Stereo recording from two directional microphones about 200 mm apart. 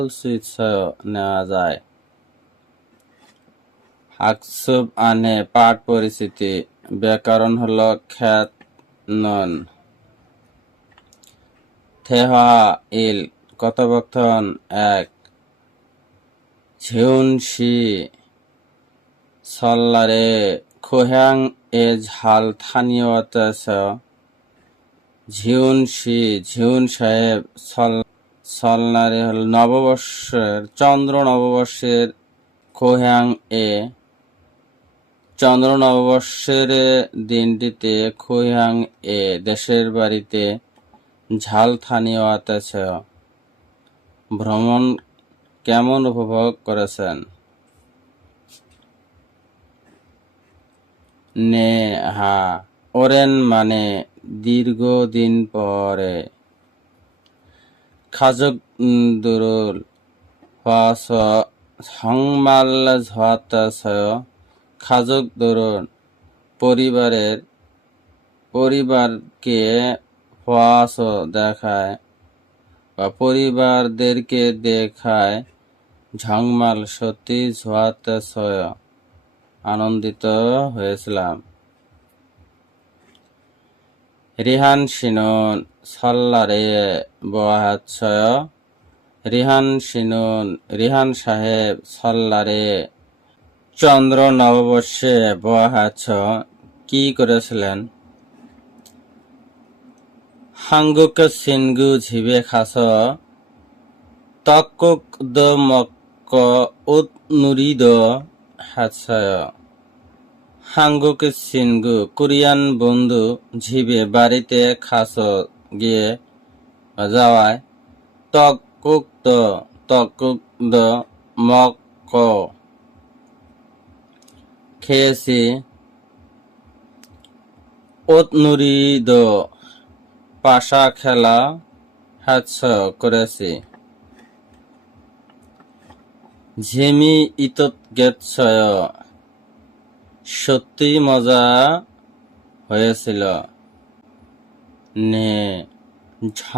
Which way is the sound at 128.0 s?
30° right (ahead or behind).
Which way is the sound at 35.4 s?
30° right (ahead or behind).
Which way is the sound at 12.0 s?
25° right (ahead or behind).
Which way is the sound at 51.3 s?
30° right (ahead or behind).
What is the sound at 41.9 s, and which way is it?
Speech, 30° right (ahead or behind).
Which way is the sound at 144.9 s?
30° right (ahead or behind).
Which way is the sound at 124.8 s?
30° right (ahead or behind).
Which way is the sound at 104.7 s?
30° right (ahead or behind).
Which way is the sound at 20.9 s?
30° right (ahead or behind).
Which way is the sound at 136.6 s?
30° right (ahead or behind).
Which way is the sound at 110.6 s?
30° right (ahead or behind).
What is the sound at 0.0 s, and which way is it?
Speech, 25° right (ahead or behind).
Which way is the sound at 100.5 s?
30° right (ahead or behind).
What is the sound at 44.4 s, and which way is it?
Speech, 30° right (ahead or behind).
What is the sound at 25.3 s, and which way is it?
Speech, 30° right (ahead or behind).